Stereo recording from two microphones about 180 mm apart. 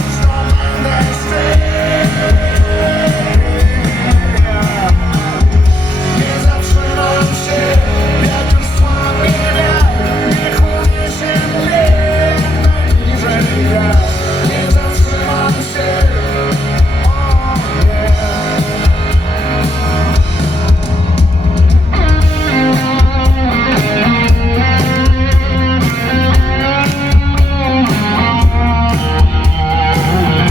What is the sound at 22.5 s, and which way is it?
Music, 35° left (ahead or behind).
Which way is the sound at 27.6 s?
65° left (ahead or behind).